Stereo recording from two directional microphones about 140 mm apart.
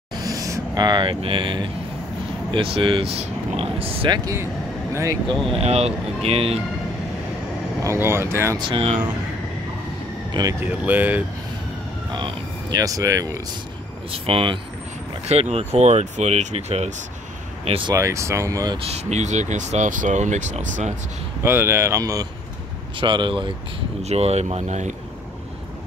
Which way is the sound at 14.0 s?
40° right (ahead or behind).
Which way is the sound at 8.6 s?
40° right (ahead or behind).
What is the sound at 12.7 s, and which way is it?
Speech, 25° right (ahead or behind).